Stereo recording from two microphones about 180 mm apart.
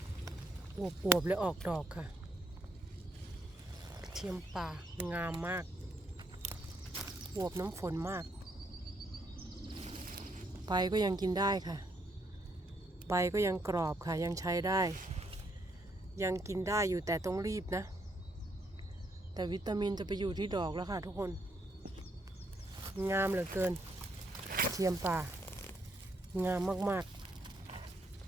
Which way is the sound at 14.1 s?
20° right (ahead or behind).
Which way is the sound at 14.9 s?
35° right (ahead or behind).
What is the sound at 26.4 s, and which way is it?
Speech, 10° right (ahead or behind).